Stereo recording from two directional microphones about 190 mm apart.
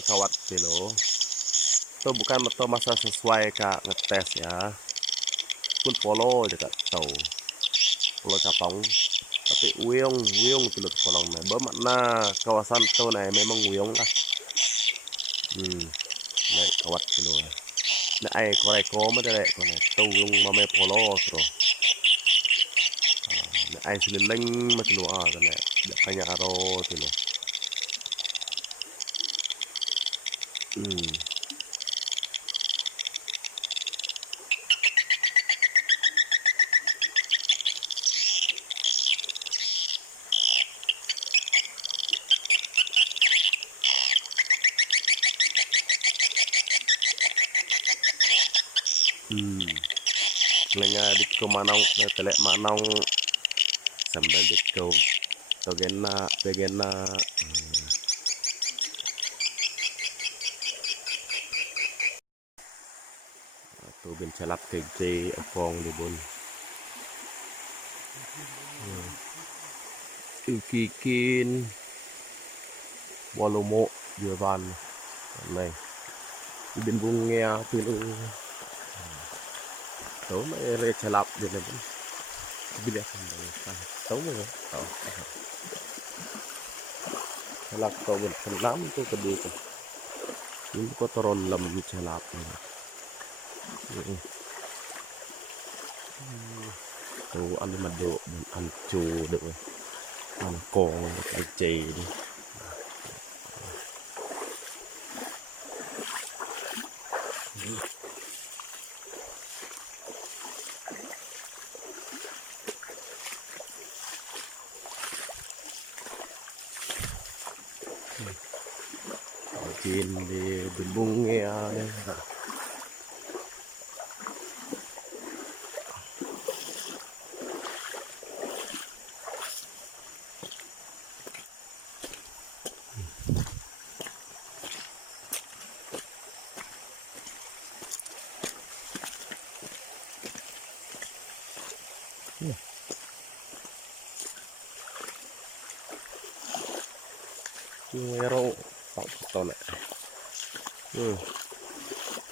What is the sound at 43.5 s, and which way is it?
Bird, 25° left (ahead or behind).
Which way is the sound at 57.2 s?
45° left (ahead or behind).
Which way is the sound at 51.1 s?
30° left (ahead or behind).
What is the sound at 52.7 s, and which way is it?
Cricket, 45° left (ahead or behind).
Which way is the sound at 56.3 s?
55° left (ahead or behind).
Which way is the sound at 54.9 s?
60° left (ahead or behind).